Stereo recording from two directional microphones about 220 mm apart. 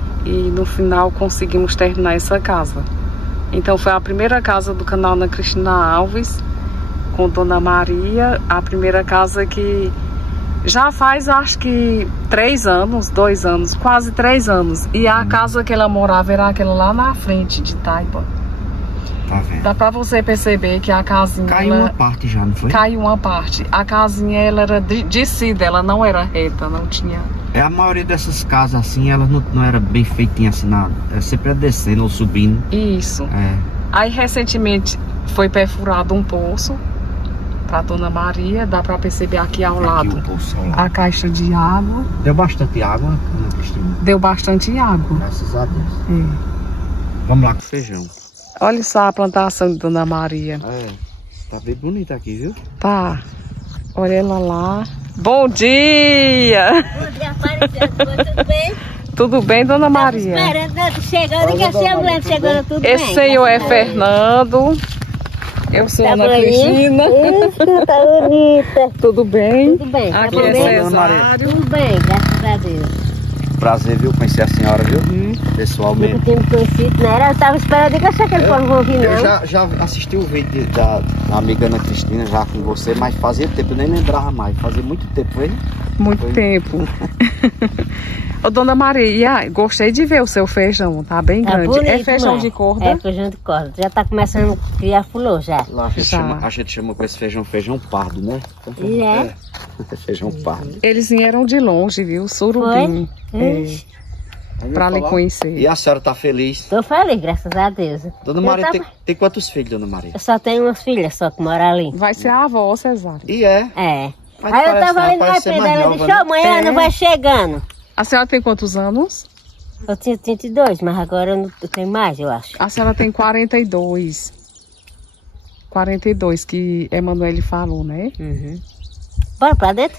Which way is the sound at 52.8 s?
10° left (ahead or behind).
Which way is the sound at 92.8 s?
Centre (ahead or behind).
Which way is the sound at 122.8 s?
15° left (ahead or behind).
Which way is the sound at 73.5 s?
10° left (ahead or behind).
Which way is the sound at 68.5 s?
5° left (ahead or behind).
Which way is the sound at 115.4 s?
50° left (ahead or behind).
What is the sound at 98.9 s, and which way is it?
Speech, 30° right (ahead or behind).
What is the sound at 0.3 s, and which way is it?
Speech, 10° left (ahead or behind).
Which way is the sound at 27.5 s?
45° left (ahead or behind).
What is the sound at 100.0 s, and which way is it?
Speech, 25° left (ahead or behind).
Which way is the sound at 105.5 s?
50° left (ahead or behind).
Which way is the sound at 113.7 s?
Centre (ahead or behind).